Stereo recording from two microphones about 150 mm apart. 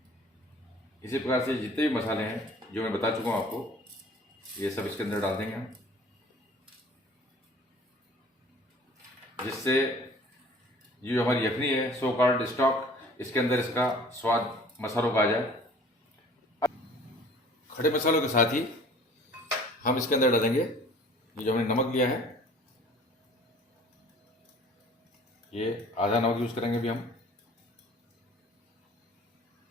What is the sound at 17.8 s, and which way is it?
A man's voice, 60° left (ahead or behind).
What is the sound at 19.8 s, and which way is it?
A man's voice, 60° left (ahead or behind).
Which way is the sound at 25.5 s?
45° left (ahead or behind).